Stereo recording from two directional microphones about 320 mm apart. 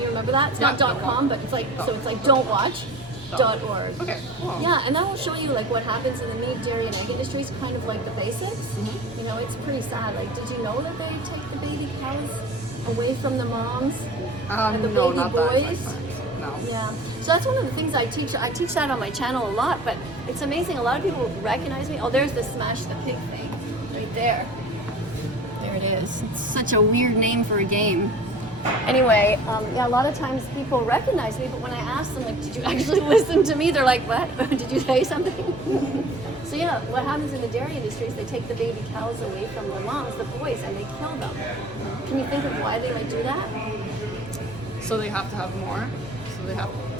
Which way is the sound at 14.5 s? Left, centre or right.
Centre.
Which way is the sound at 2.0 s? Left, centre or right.
Centre.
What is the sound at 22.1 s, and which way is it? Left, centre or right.
A woman's voice, centre.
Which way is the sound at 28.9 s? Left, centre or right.
Centre.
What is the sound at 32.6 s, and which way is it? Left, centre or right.
A woman's voice, centre.